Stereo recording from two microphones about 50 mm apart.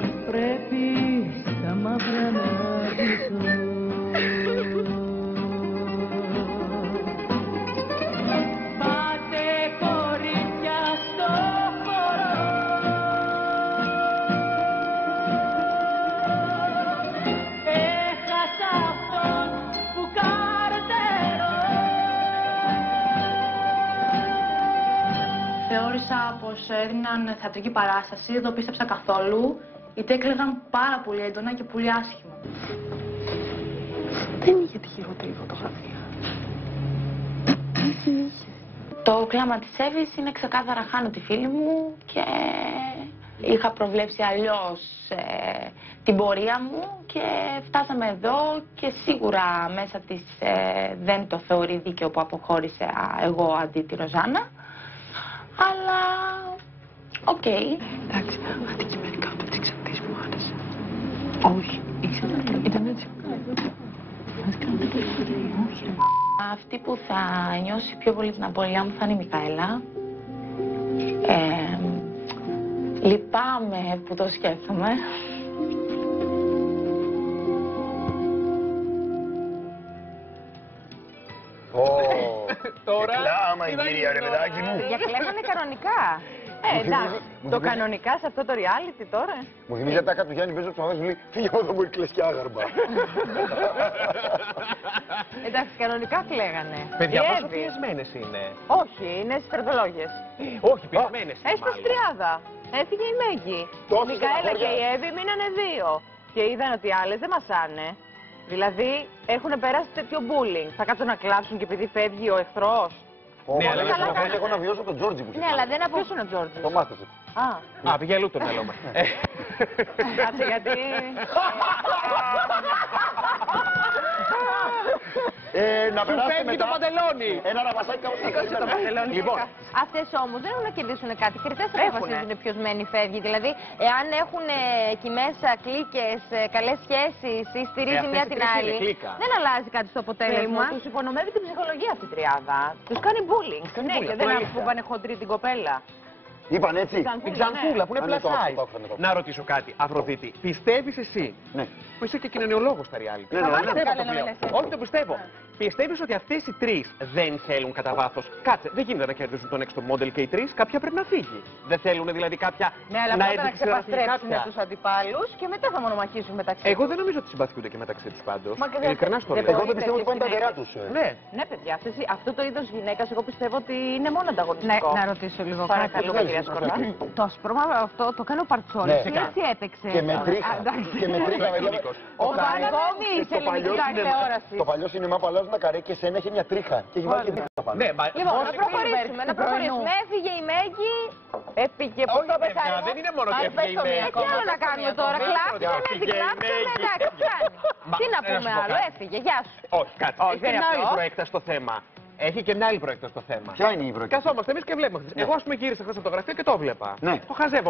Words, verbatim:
Πρέπει στα μαύρα να ντυθώ. Πάτε κορίτσια στο χώρο, έχασα αυτόν που καρτερώ. Θεώρησα πως έδιναν θεατρική παράσταση, δεν το πίστεψα καθόλου, γιατί έκλαιγαν πάρα πολύ έντονα και πολύ άσχημα. Δεν είχε τη χειρότερη φωτογραφία. Δεν είχε. Το κλάμα της Εύης είναι ξεκάθαρα χάνω τη φίλη μου και είχα προβλέψει αλλιώς ε, την πορεία μου και φτάσαμε εδώ και σίγουρα μέσα της ε, δεν το θεωρεί δίκαιο που αποχώρησε εγώ αντί τη Ροζάνα. Αλλά, οκ. Okay. Εντάξει, αντικειμενικά το εξαρτής μου άρεσε. Όχι, ήταν έτσι. Αυτή που θα νιώσει πιο πολύ την απώλειά μου θα είναι η Μικαέλα. Ε, λυπάμαι που το σκέφτομαι. Τώρα, κλάμα η κυρία, ρε παιδάκι μου. Για κλαίγανε κανονικά. Ε, εντάξει. Το κανονικά σε αυτό το reality τώρα. Μου θυμίζει τα κάτω του Γιάννη Βέζο που μου λέει φύγε από εδώ που έχει κλαις και άγαρμα. Εντάξει, κανονικά κλαίγανε. Παιδιά, πόσο πιεσμένες είναι? Όχι, είναι σφαιρδολόγες. Όχι, πιεσμένες. Έστω στην τριάδα. Έφυγε η Μέγη. Η Μικαέλα και η Εύη μείνανε δύο. Και είδαν ότι οι άλλες δεν μασάνε. Δηλαδή έχουν περάσει τέτοιο bullying. Θα κάτσουν να κλάψουν και επειδή φεύγει ο εχθρός. Ναι, αλλά θα θέλω να βιώσω τον Τζόρτζι που. Ναι, αλλά δεν αποθούν ο Τζόρτζι. Το μάθασε. Α, πήγε αλλού το μυαλό μας. Κάτσε γιατί. Να περάσει μετά το παντελόνι. Ένα ραμπασάκι κάπου σήκωσε το παντελόνι. Αυτές όμως δεν έχουν να κερδίσουν κάτι. Κριτές θα αποφασίζουν ποιος μένει φεύγει. Δηλαδή, εάν έχουν εκεί μέσα κλίκες, καλές σχέσεις ή στηρίζει μια την άλλη, δεν αλλάζει κάτι στο αποτέλεσμα. Τους υπονομεύει την ψυχολογία αυτή η τριάδα. Τους κάνει bullying. Ναι, και δεν ακούμπανε χοντρή την κοπέλα. Είπαν έτσι. Την Ξανθούλα που είναι πλασάι. Να ρωτήσω κάτι, Αφροδίτη. Πιστεύεις εσύ, που είσαι και κοινωνιολόγος στα reality. Όχι, το πιστεύω. Πιστεύεις ότι αυτές οι τρεις δεν θέλουν κατά βάθος? Κάτσε, δεν γίνεται να κερδίσουν τον έξω μόντελ και οι τρεις. Κάποια πρέπει να φύγει. Δεν θέλουν δηλαδή κάποια. Ναι, αλλά να πρώτα να ξεπαστρέψουν τους αντιπάλους και μετά θα μονομαχήσουν μεταξύ τους. Εγώ δεν νομίζω ότι συμπαθιούνται και μεταξύ τους πάντως. Ειλικρινά στο λέω. Εγώ δεν πιστεύω ότι πάνε τα δερά τους. Ναι, ναι, παιδιά, αυτό το είδος γυναίκας εγώ πιστεύω ότι είναι μόνο ανταγωνιστικό. Να ρωτήσω λίγο κάτι. Το ασπρόμαυρο αυτό το κάνει ο Παρτσόλης. Έτσι έπαιξε. Και με τρίχα. Το παλιό σινεμά που αλλάζουν τα καρέ και σένα έχει μια τρίχα. Και έχει βάλει και τρίχα πάνω. Λοιπόν, να προχωρήσουμε. Να προχωρήσουμε. Έφυγε η Μέγη. Έφυγε που το πεθάνει. Δεν είναι μόνο και έφυγε η Μέγη. Τι άλλο να κάνουμε τώρα? Κλάψε με, την κλάψε με. Εντάξει, κάνει. Τι να πούμε άλλο? Έφυγε. Γεια σου. Όχι, κάτσε. Έχει μια άλλη προέκταση στο θέμα. Έχει και μια άλλη προέκταση στο θέμα. Ποια είναι η προέκταση? Καθόμαστε εμείς και βλέπουμε. Εγώ, ας πούμε, γύρισα χθες φωτογραφία και το βλέπα. Το χαζεύω.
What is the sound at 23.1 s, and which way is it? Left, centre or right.
Music, left.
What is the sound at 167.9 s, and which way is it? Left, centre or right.
Speech, left.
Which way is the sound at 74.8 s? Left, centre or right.
Left.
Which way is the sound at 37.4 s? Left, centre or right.
Left.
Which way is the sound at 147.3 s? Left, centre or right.
Left.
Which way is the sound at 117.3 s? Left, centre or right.
Left.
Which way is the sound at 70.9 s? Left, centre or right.
Left.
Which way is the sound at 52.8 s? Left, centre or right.
Left.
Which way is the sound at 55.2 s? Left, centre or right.
Left.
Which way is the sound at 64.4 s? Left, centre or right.
Left.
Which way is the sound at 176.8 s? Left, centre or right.
Left.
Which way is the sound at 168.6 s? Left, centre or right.
Left.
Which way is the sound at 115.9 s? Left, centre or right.
Left.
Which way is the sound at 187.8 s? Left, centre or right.
Left.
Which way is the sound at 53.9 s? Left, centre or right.
Left.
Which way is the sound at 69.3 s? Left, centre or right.
Left.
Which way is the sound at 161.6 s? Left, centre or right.
Left.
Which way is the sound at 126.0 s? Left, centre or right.
Left.